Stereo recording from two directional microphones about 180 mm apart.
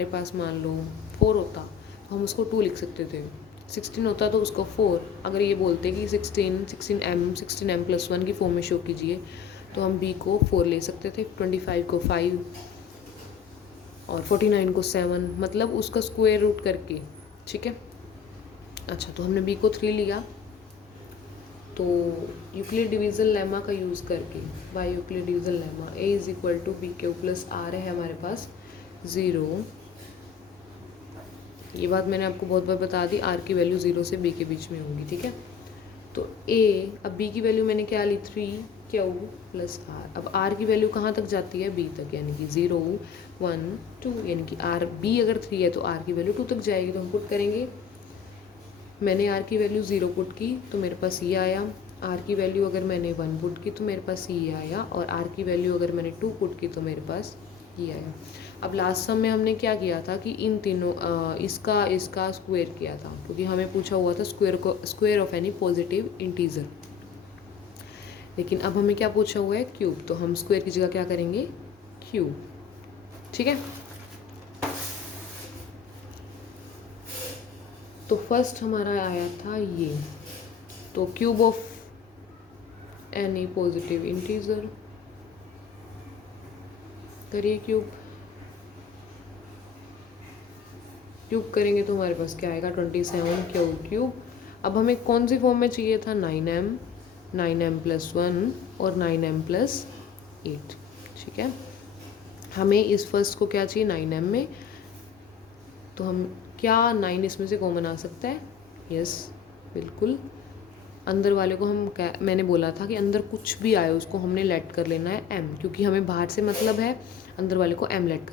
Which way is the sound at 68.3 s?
65° left (ahead or behind).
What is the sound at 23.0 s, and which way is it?
A woman's voice, 50° left (ahead or behind).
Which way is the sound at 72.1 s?
65° left (ahead or behind).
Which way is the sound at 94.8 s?
50° left (ahead or behind).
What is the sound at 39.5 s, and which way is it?
A woman's voice, 60° left (ahead or behind).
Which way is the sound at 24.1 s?
50° left (ahead or behind).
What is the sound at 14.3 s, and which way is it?
A woman's voice, 65° left (ahead or behind).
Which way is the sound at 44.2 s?
60° left (ahead or behind).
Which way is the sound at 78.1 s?
45° left (ahead or behind).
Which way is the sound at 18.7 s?
70° left (ahead or behind).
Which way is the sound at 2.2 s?
70° left (ahead or behind).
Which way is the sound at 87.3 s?
50° left (ahead or behind).